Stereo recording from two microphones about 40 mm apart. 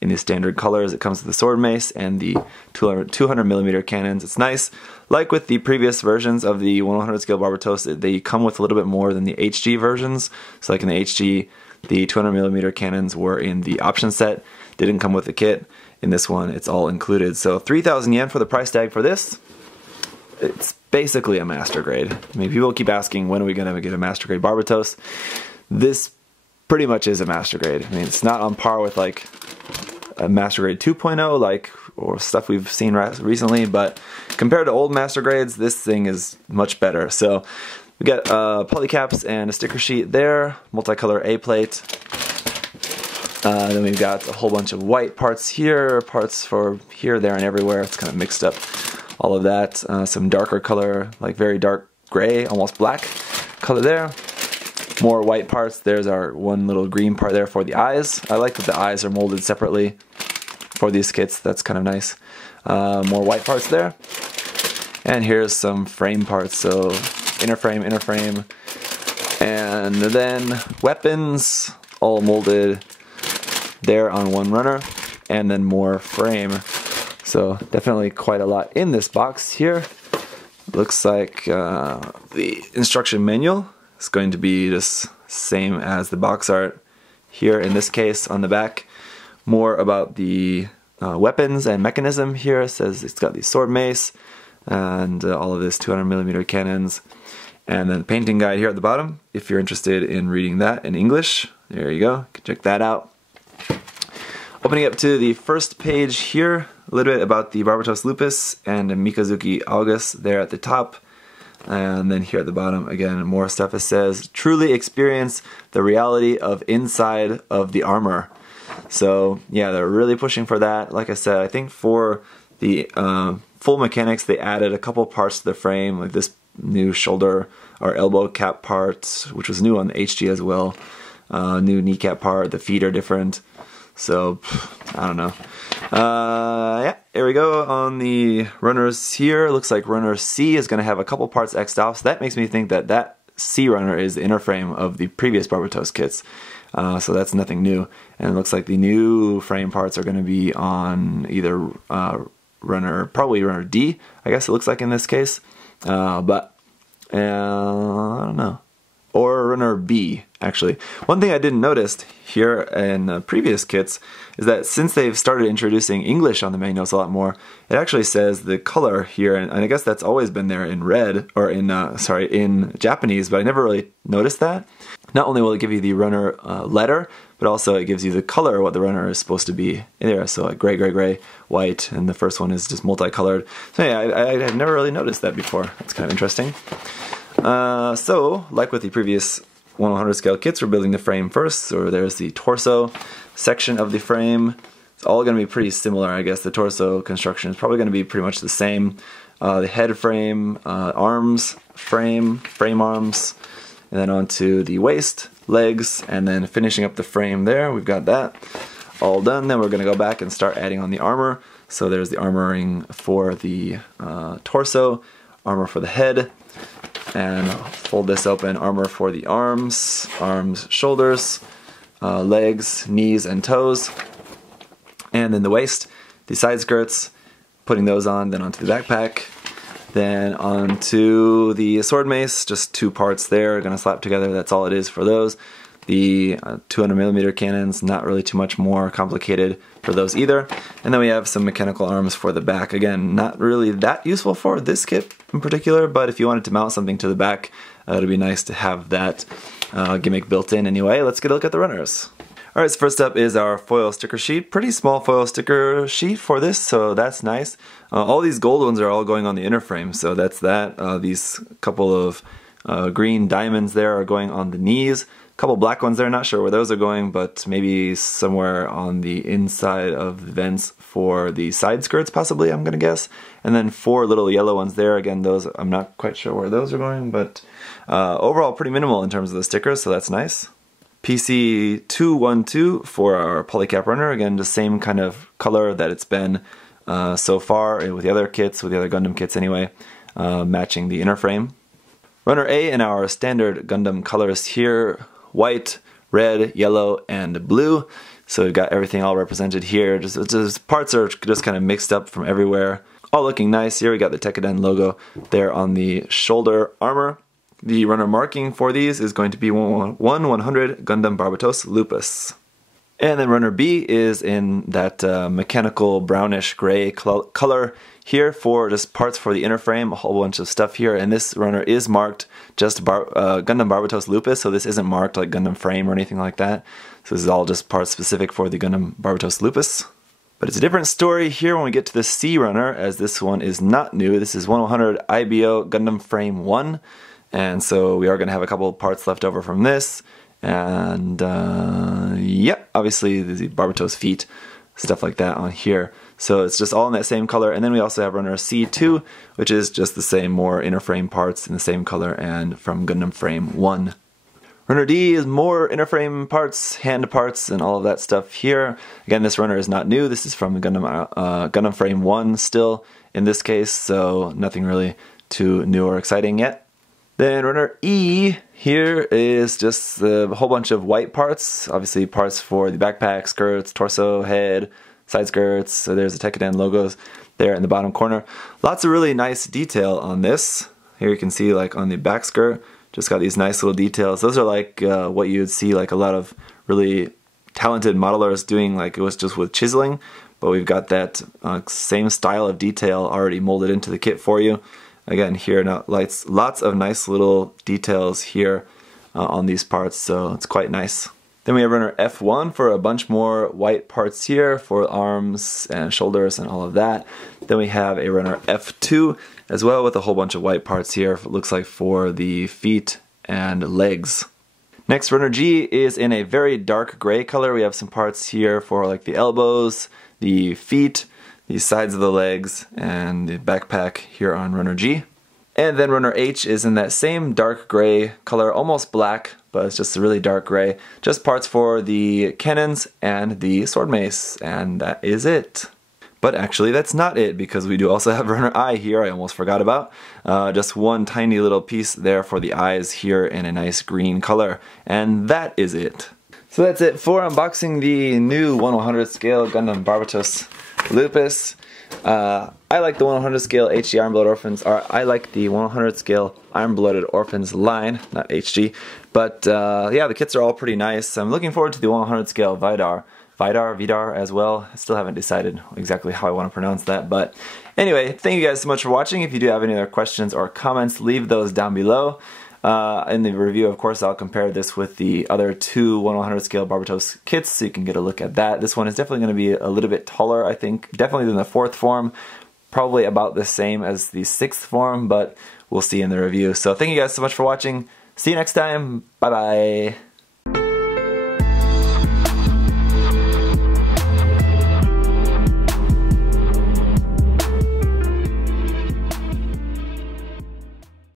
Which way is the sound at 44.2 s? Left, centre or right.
Centre.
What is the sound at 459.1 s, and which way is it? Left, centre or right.
Speech, left.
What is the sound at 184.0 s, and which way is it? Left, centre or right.
Speech, left.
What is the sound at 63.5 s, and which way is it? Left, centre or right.
Speech, left.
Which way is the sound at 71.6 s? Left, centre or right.
Centre.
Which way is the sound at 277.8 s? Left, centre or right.
Centre.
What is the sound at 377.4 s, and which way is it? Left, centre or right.
Speech, left.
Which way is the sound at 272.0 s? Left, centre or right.
Centre.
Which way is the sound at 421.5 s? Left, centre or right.
Centre.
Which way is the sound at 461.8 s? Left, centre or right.
Left.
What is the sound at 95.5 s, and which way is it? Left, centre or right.
Speech, left.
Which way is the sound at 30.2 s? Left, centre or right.
Left.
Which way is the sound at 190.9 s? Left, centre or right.
Centre.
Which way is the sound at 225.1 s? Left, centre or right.
Centre.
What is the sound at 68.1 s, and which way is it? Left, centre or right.
Speech, left.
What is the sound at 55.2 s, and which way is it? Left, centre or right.
Speech, left.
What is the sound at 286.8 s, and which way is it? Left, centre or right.
Speech, centre.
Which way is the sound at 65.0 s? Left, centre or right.
Left.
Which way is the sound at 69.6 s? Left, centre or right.
Left.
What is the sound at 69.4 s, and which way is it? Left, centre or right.
Crumpling, left.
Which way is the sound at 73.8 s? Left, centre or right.
Centre.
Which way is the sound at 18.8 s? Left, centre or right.
Left.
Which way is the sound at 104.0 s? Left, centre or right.
Centre.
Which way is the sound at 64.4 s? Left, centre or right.
Centre.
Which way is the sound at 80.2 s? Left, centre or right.
Centre.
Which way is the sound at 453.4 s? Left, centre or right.
Left.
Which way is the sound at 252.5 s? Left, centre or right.
Centre.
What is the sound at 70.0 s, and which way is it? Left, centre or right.
Speech, centre.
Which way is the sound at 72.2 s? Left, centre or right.
Centre.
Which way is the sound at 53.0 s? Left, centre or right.
Left.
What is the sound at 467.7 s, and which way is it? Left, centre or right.
Speech, centre.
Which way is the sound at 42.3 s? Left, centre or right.
Left.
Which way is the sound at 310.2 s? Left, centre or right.
Centre.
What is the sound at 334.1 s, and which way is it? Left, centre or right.
Speech, centre.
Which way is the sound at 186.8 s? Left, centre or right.
Left.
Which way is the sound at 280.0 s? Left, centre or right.
Left.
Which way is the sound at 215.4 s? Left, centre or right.
Left.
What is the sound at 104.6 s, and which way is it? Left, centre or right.
Speech, left.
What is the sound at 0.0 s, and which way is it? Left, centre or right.
Speech, left.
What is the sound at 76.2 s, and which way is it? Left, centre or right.
Speech, left.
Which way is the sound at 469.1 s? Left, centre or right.
Left.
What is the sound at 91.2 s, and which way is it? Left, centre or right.
Speech, left.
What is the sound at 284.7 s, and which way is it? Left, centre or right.
Speech, left.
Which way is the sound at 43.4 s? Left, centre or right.
Left.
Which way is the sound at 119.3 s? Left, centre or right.
Left.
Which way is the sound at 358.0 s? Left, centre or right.
Left.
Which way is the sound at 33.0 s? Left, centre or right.
Centre.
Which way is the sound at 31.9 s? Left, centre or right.
Left.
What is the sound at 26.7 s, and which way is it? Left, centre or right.
Speech, left.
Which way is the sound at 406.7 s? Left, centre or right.
Left.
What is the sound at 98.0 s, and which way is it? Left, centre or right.
Speech, centre.